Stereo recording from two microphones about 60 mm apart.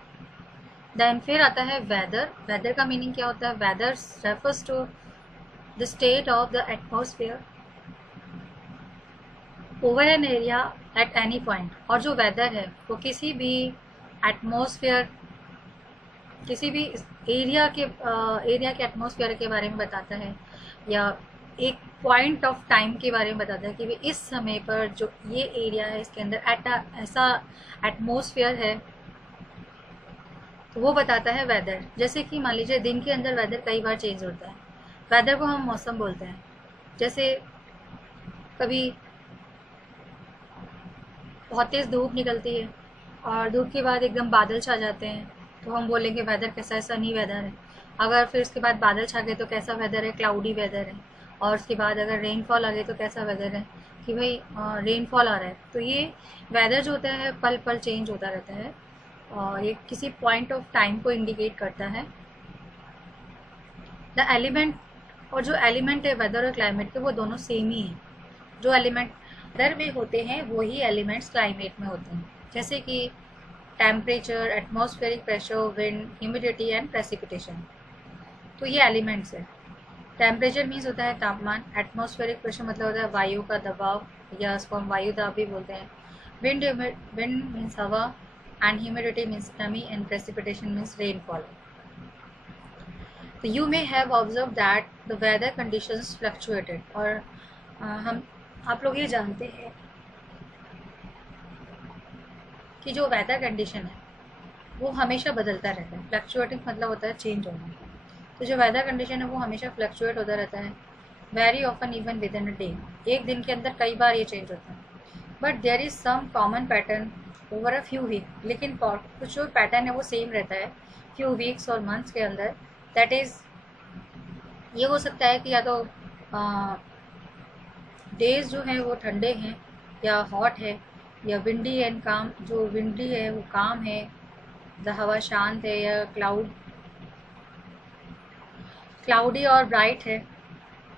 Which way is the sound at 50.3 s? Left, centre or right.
Right.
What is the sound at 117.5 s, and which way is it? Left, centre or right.
A woman's voice, centre.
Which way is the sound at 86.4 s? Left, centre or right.
Centre.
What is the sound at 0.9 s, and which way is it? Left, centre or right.
A woman's voice, centre.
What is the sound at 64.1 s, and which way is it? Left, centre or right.
A woman's voice, centre.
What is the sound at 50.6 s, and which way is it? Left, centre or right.
A woman's voice, centre.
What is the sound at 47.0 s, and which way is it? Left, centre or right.
A woman's voice, centre.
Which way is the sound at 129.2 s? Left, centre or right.
Centre.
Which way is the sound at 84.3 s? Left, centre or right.
Centre.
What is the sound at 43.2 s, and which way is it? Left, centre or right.
A woman's voice, centre.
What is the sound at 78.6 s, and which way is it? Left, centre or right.
Speech, centre.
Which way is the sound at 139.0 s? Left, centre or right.
Centre.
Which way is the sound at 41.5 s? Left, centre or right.
Centre.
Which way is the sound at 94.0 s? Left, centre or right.
Centre.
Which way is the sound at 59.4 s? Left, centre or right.
Centre.